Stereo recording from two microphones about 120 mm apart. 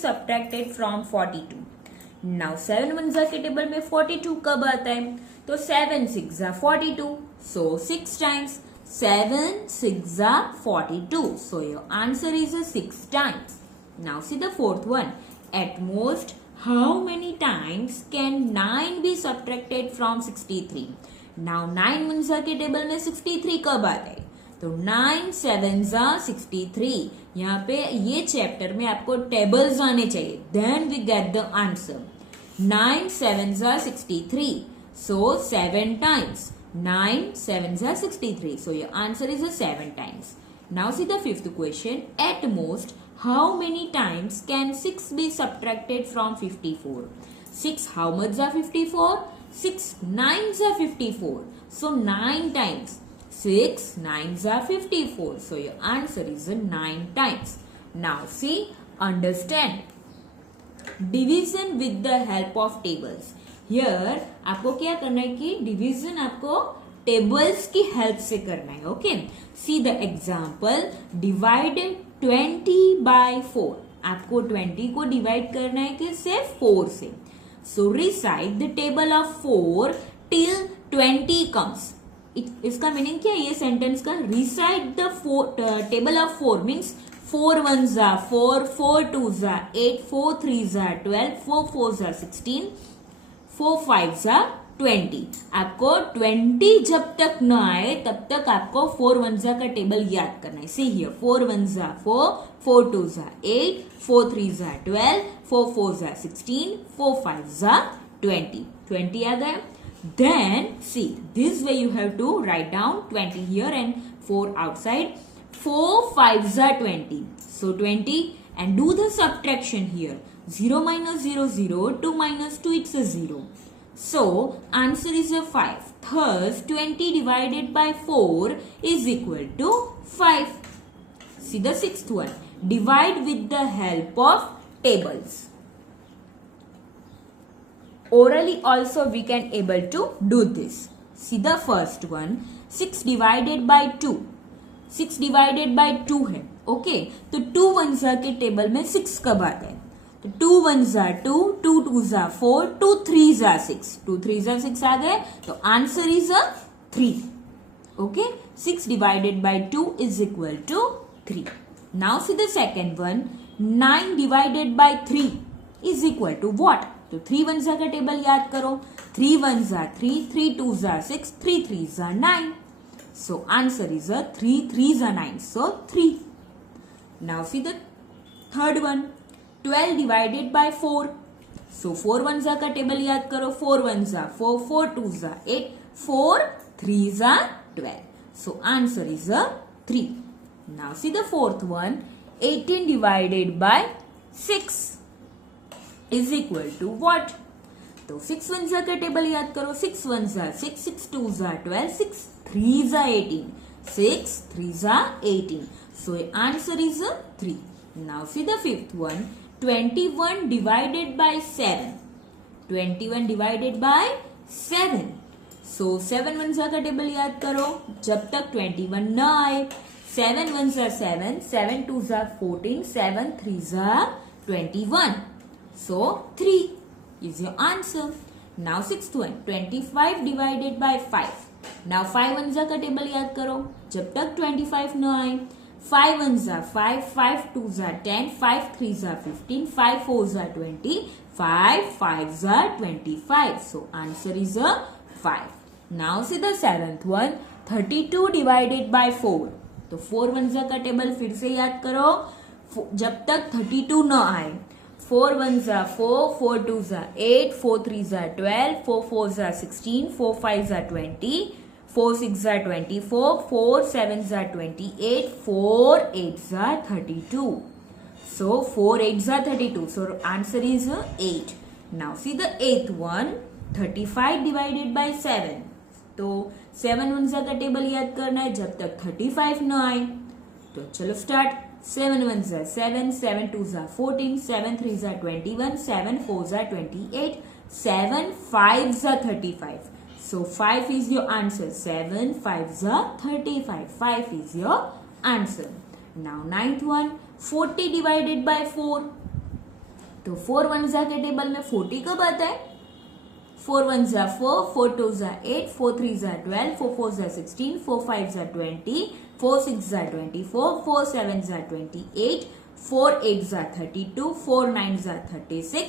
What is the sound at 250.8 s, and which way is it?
A woman's voice, 25° left (ahead or behind).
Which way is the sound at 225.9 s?
40° left (ahead or behind).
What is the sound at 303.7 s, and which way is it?
A woman's voice, 30° left (ahead or behind).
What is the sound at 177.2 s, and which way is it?
A woman's voice, 35° left (ahead or behind).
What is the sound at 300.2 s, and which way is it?
A woman's voice, 20° left (ahead or behind).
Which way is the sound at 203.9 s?
30° left (ahead or behind).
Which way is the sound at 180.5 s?
35° left (ahead or behind).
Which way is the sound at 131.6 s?
35° left (ahead or behind).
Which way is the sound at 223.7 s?
35° left (ahead or behind).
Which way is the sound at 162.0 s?
30° left (ahead or behind).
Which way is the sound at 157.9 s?
35° left (ahead or behind).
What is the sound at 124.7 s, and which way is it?
A woman's voice, 40° left (ahead or behind).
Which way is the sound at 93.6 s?
45° left (ahead or behind).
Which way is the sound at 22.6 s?
35° left (ahead or behind).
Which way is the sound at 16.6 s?
40° left (ahead or behind).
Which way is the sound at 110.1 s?
45° left (ahead or behind).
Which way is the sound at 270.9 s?
15° left (ahead or behind).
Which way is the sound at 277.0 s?
25° left (ahead or behind).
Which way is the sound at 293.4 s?
30° left (ahead or behind).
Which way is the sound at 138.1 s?
15° left (ahead or behind).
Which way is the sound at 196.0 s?
15° left (ahead or behind).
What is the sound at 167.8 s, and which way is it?
A woman's voice, 45° left (ahead or behind).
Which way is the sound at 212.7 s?
40° left (ahead or behind).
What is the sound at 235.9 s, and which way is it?
A woman's voice, 30° left (ahead or behind).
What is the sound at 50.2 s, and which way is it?
A woman's voice, 40° left (ahead or behind).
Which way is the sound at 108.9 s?
60° left (ahead or behind).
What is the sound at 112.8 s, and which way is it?
A woman's voice, 45° left (ahead or behind).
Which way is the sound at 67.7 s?
35° left (ahead or behind).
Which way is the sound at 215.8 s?
35° left (ahead or behind).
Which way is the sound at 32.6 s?
35° left (ahead or behind).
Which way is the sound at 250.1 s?
45° left (ahead or behind).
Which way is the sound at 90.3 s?
40° left (ahead or behind).